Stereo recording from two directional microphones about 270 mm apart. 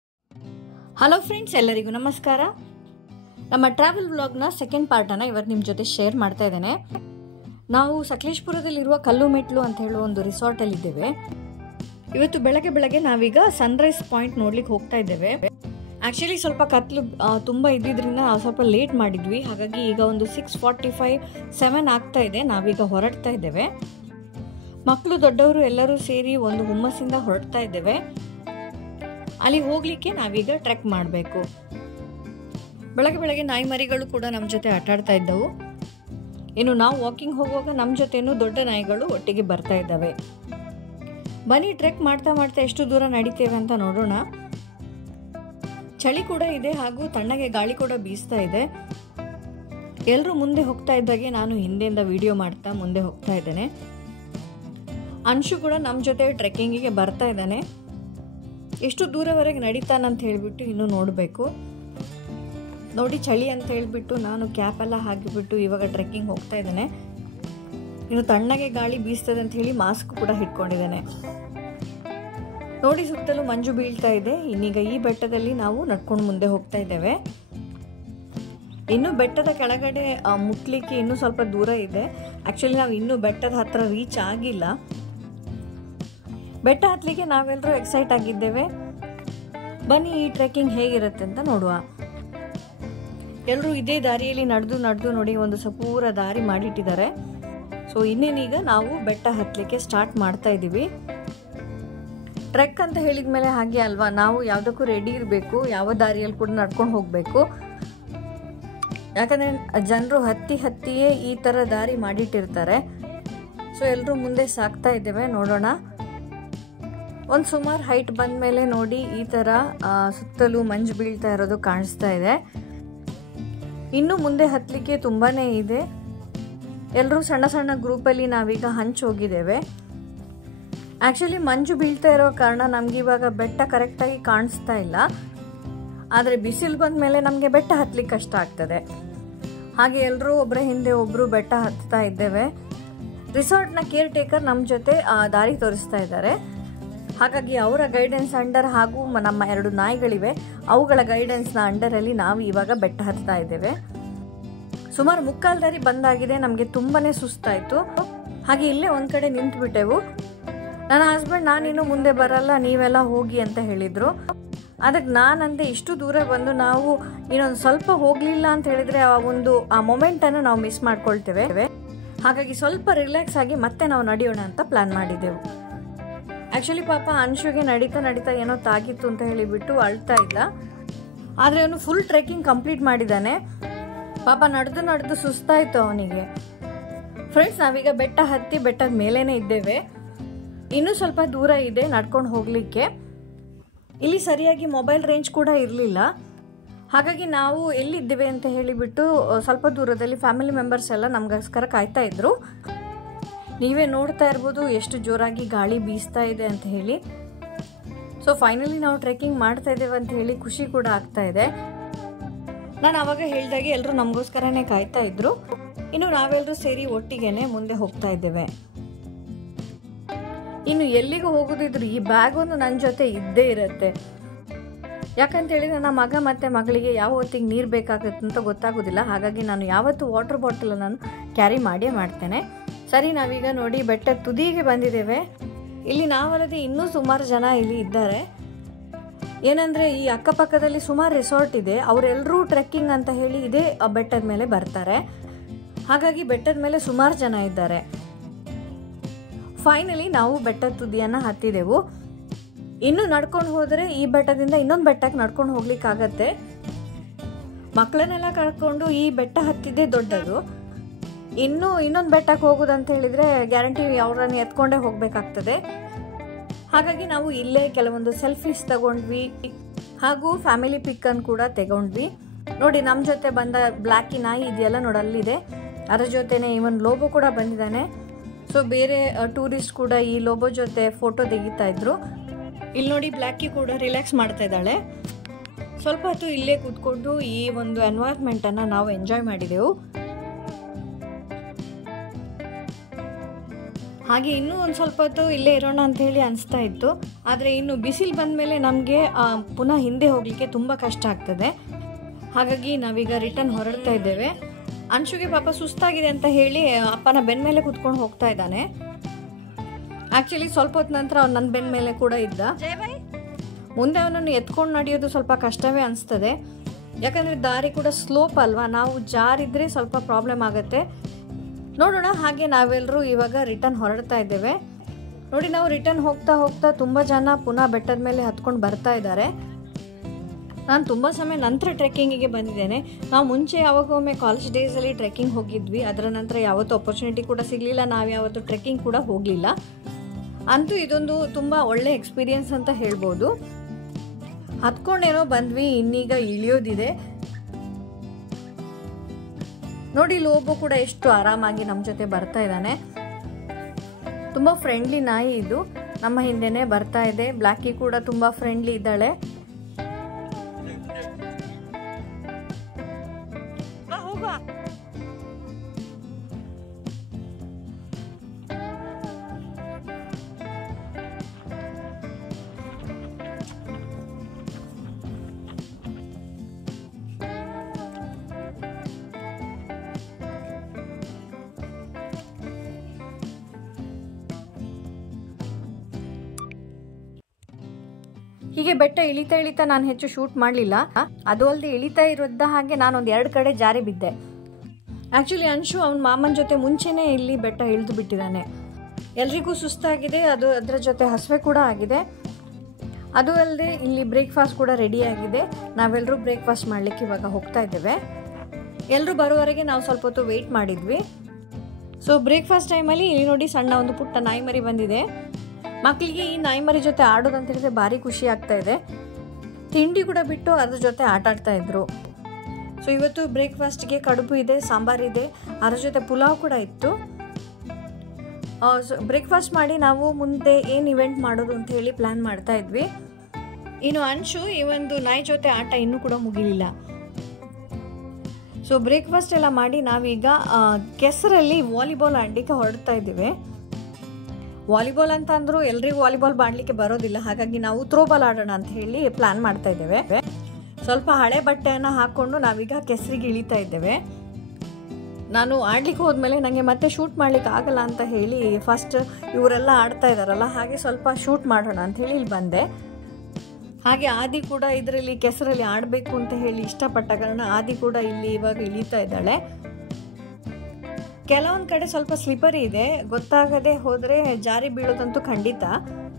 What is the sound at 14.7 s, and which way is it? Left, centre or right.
Speech, left.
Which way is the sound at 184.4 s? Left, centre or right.
Centre.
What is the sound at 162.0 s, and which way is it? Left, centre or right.
A woman's voice, left.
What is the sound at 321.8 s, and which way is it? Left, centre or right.
A woman's voice, left.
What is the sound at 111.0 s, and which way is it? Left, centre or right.
A woman's voice, centre.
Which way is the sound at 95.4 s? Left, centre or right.
Left.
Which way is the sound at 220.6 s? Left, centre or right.
Centre.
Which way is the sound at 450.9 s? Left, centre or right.
Left.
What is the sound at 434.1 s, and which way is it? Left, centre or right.
A woman's voice, left.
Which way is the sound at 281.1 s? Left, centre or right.
Centre.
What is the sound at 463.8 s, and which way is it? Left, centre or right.
A woman's voice, left.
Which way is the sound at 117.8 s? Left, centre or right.
Left.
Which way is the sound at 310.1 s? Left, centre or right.
Left.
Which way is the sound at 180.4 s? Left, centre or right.
Left.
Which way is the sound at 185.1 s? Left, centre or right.
Left.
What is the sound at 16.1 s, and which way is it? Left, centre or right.
A woman's voice, left.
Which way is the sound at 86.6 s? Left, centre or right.
Left.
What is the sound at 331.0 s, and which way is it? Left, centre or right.
A woman's voice, left.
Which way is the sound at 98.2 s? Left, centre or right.
Left.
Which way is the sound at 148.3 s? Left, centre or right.
Left.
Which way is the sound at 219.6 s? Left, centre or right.
Centre.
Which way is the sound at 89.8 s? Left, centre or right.
Left.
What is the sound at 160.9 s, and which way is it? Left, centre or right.
Speech, centre.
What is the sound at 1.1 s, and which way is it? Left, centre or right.
A woman's voice, left.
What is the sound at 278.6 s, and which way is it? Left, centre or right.
A woman's voice, centre.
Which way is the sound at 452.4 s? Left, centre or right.
Left.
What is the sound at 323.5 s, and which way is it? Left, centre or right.
A woman's voice, left.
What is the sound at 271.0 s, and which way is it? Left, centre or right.
A woman's voice, left.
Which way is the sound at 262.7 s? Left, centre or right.
Centre.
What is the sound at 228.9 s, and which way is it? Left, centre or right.
A woman's voice, centre.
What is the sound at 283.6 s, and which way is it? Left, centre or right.
A woman's voice, left.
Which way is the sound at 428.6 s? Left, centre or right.
Centre.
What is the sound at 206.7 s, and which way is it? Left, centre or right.
A woman's voice, centre.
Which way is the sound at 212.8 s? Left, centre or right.
Left.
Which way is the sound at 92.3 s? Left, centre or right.
Centre.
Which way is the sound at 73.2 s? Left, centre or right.
Left.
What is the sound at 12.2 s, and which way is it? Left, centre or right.
Speech, left.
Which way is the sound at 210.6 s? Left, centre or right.
Left.